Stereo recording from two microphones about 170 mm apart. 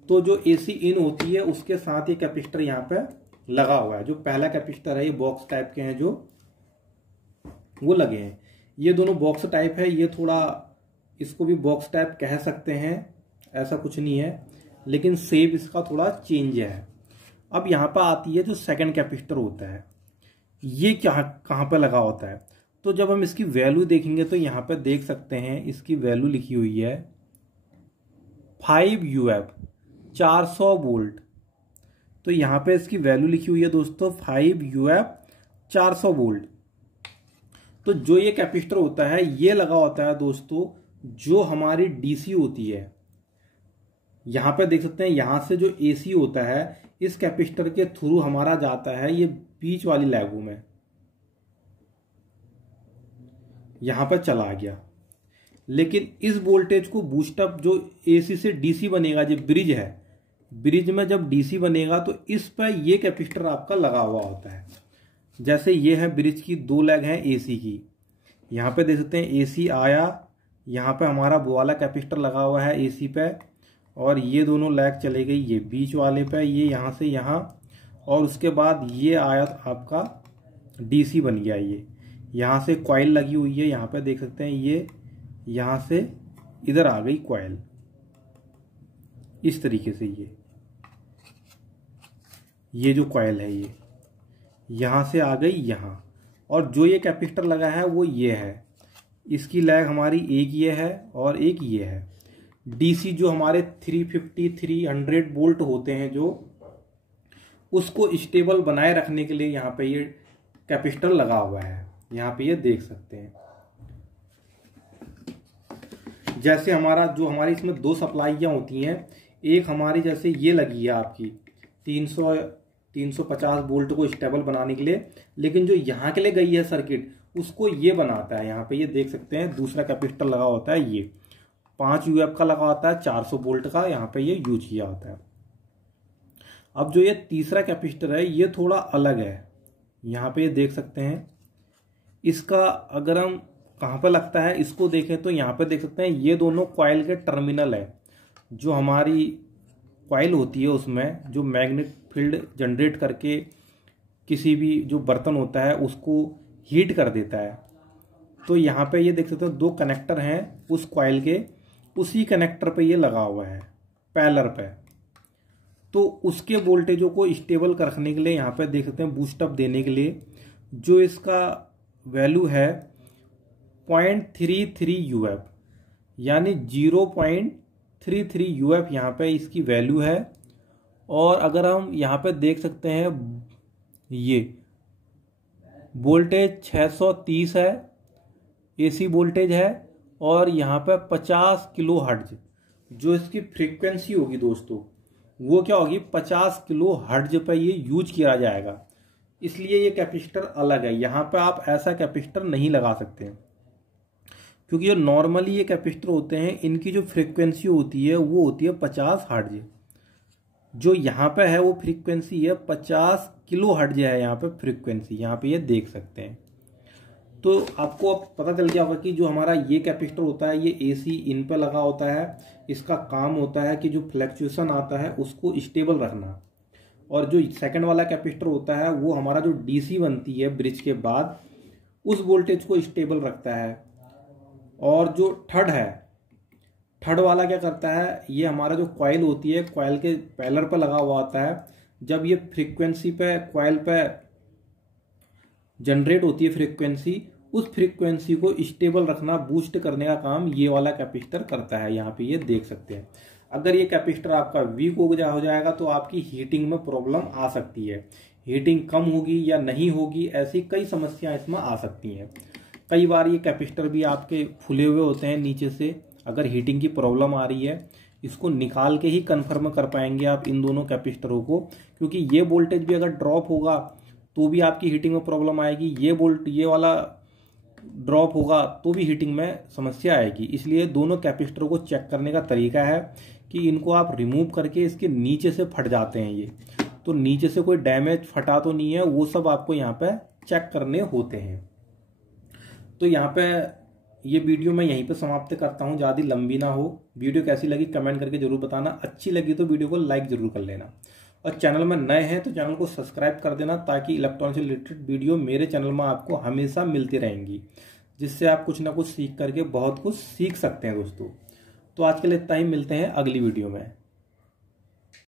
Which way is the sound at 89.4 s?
50° right (ahead or behind).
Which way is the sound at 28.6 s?
40° right (ahead or behind).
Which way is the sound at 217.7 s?
45° right (ahead or behind).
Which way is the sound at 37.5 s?
45° right (ahead or behind).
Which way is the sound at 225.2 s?
45° right (ahead or behind).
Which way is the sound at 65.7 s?
50° right (ahead or behind).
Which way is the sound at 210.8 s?
50° right (ahead or behind).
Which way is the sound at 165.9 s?
45° right (ahead or behind).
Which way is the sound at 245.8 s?
40° right (ahead or behind).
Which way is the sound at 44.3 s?
45° right (ahead or behind).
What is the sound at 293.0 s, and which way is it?
Speech, 45° right (ahead or behind).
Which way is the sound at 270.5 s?
40° right (ahead or behind).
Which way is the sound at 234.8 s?
40° right (ahead or behind).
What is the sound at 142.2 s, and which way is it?
Speech, 45° right (ahead or behind).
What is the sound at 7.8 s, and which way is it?
Speech, 40° right (ahead or behind).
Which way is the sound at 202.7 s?
45° right (ahead or behind).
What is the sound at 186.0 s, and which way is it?
Speech, 40° right (ahead or behind).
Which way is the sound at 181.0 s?
40° right (ahead or behind).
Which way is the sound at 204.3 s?
50° right (ahead or behind).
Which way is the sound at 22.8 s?
50° right (ahead or behind).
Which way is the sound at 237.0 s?
40° right (ahead or behind).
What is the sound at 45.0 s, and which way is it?
Speech, 45° right (ahead or behind).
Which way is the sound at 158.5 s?
45° right (ahead or behind).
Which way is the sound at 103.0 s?
40° right (ahead or behind).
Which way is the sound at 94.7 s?
50° right (ahead or behind).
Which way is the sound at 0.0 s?
45° right (ahead or behind).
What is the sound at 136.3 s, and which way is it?
Speech, 45° right (ahead or behind).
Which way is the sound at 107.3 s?
50° right (ahead or behind).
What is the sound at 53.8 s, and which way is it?
Speech, 45° right (ahead or behind).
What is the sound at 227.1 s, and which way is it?
Speech, 40° right (ahead or behind).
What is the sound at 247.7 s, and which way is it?
Speech, 40° right (ahead or behind).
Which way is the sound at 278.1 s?
40° right (ahead or behind).